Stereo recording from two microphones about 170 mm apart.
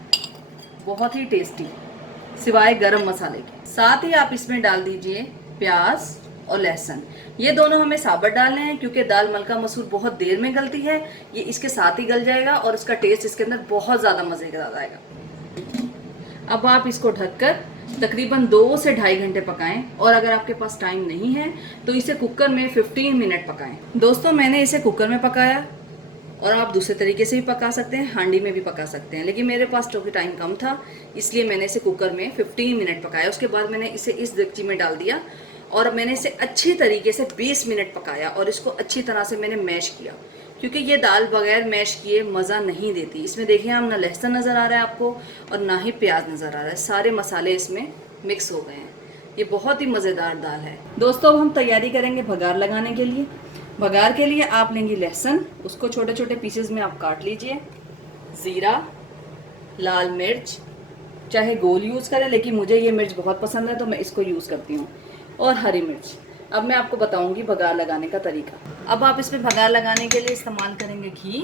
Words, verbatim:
बहुत ही टेस्टी, सिवाय गरम मसाले के। साथ ही आप इसमें डाल दीजिए प्याज और लहसुन। ये दोनों हमें साबुत डालने हैं क्योंकि दाल मलका मसूर बहुत देर में गलती है, ये इसके साथ ही गल जाएगा और उसका टेस्ट इसके अंदर बहुत ज़्यादा मज़े का आएगा। अब आप इसको ढककर तकरीबन दो से ढाई घंटे पकाएं, और अगर आपके पास टाइम नहीं है तो इसे कुकर में पंद्रह मिनट पकाएं। दोस्तों मैंने इसे कुकर में पकाया, और आप दूसरे तरीके से भी पका सकते हैं, हांडी में भी पका सकते हैं, लेकिन मेरे पास चूँकि टाइम कम था इसलिए मैंने इसे कुकर में पंद्रह मिनट पकाया। उसके बाद मैंने इसे इस देगची में डाल दिया और मैंने इसे अच्छी तरीके से बीस मिनट पकाया, और इसको अच्छी तरह से मैंने मैश किया, क्योंकि ये दाल बगैर मैश किए मज़ा नहीं देती। इसमें देखिए हम ना लहसुन नज़र आ रहा है आपको और ना ही प्याज नज़र आ रहा है, सारे मसाले इसमें मिक्स हो गए हैं। ये बहुत ही मज़ेदार दाल है। दोस्तों हम तैयारी करेंगे भगार लगाने के लिए। भगार के लिए आप लेंगे लहसुन, उसको छोटे छोटे पीसेस में आप काट लीजिए, ज़ीरा, लाल मिर्च, चाहे गोल यूज़ करें लेकिन मुझे ये मिर्च बहुत पसंद है तो मैं इसको यूज़ करती हूँ, और हरी मिर्च। अब मैं आपको बताऊंगी भगार लगाने का तरीका। अब आप इसमें भगार लगाने के लिए इस्तेमाल करेंगे घी।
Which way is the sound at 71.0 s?
40° right (ahead or behind).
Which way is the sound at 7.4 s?
70° right (ahead or behind).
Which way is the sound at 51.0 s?
35° right (ahead or behind).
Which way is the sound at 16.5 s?
65° right (ahead or behind).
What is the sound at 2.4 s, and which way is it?
A woman's voice, 80° right.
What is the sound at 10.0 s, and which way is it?
A woman's voice, 80° right.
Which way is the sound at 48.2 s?
75° right (ahead or behind).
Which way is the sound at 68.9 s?
50° right (ahead or behind).